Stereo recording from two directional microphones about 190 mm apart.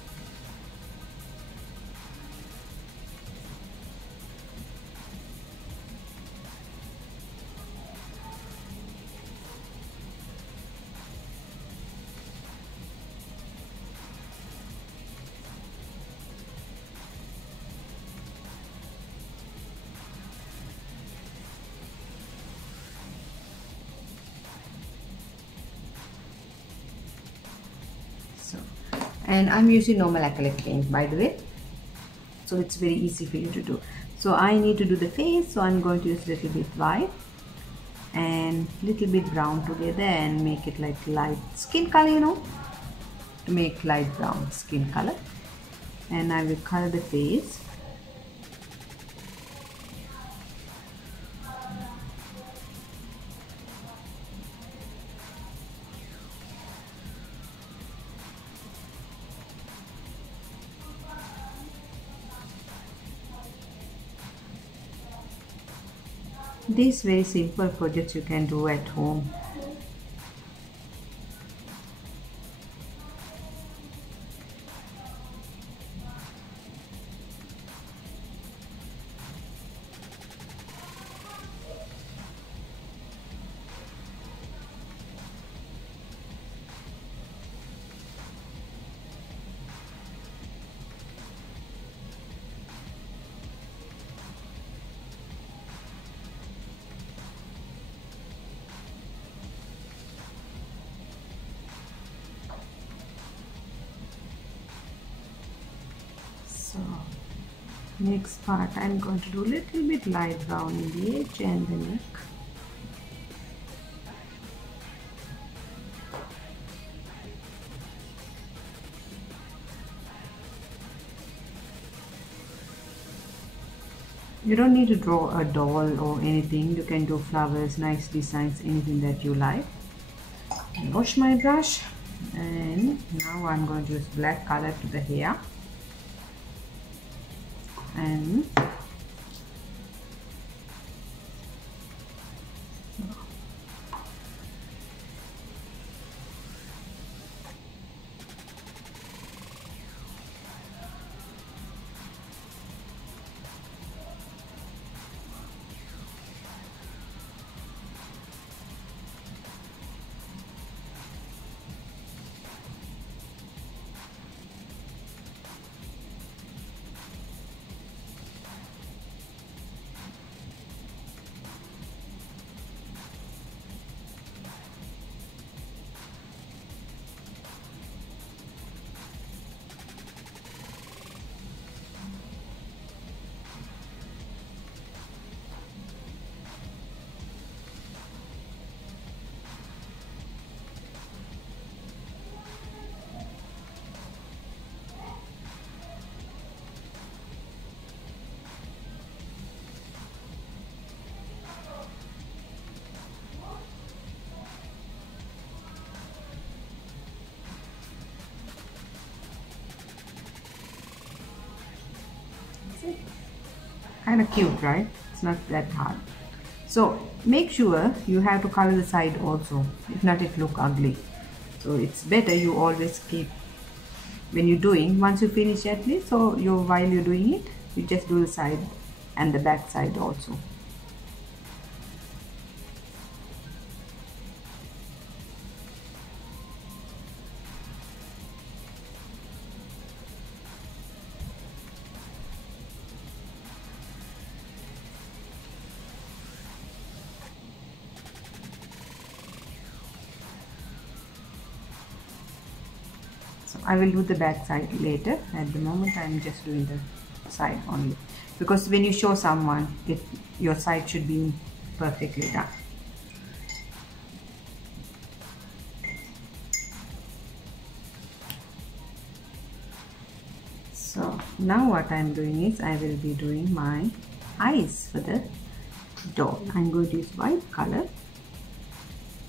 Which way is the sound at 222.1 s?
15° left (ahead or behind).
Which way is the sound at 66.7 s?
10° left (ahead or behind).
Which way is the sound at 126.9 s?
10° left (ahead or behind).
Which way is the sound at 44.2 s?
Centre (ahead or behind).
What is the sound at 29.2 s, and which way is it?
A woman's voice, 20° left (ahead or behind).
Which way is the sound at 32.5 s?
10° left (ahead or behind).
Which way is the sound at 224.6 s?
10° left (ahead or behind).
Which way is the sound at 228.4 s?
10° left (ahead or behind).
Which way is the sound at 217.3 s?
10° left (ahead or behind).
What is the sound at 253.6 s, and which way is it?
A woman's voice, 10° left (ahead or behind).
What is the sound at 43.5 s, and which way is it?
A woman's voice, 10° left (ahead or behind).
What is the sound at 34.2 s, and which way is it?
A woman's voice, 5° left (ahead or behind).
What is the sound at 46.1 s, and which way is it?
A woman's voice, 10° left (ahead or behind).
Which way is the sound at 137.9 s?
Centre (ahead or behind).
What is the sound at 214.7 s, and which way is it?
Speech, 10° left (ahead or behind).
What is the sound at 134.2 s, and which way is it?
Speech, 10° left (ahead or behind).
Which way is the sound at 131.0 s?
10° left (ahead or behind).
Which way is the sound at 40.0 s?
10° left (ahead or behind).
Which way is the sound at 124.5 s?
10° left (ahead or behind).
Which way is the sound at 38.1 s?
10° left (ahead or behind).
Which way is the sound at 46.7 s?
10° left (ahead or behind).